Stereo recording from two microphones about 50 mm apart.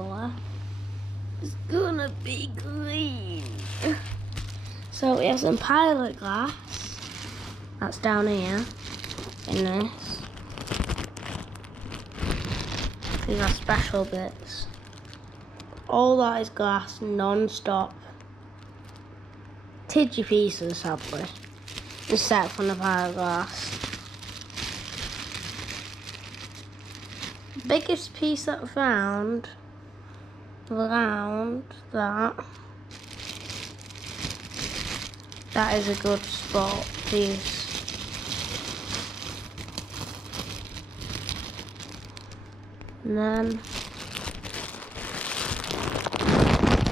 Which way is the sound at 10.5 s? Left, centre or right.
Centre.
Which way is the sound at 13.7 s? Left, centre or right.
Centre.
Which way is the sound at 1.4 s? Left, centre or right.
Right.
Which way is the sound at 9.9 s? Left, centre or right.
Centre.